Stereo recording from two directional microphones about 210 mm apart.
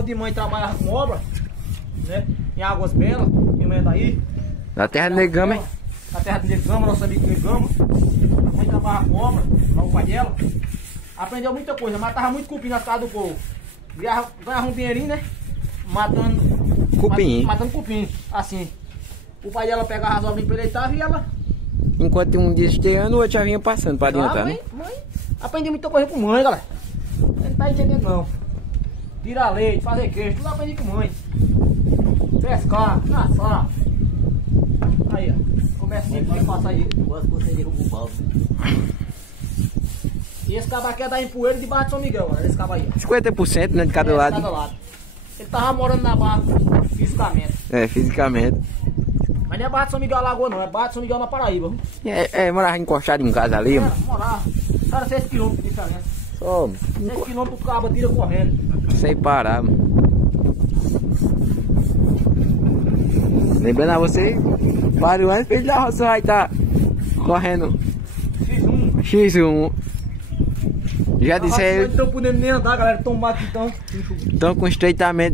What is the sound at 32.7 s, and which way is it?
A man's voice, centre (ahead or behind).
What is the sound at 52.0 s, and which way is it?
Speech, centre (ahead or behind).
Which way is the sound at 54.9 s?
5° left (ahead or behind).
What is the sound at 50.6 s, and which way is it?
Speech, 20° left (ahead or behind).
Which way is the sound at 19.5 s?
Centre (ahead or behind).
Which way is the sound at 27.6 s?
15° left (ahead or behind).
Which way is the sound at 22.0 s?
20° right (ahead or behind).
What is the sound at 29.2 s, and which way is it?
Speech, 5° left (ahead or behind).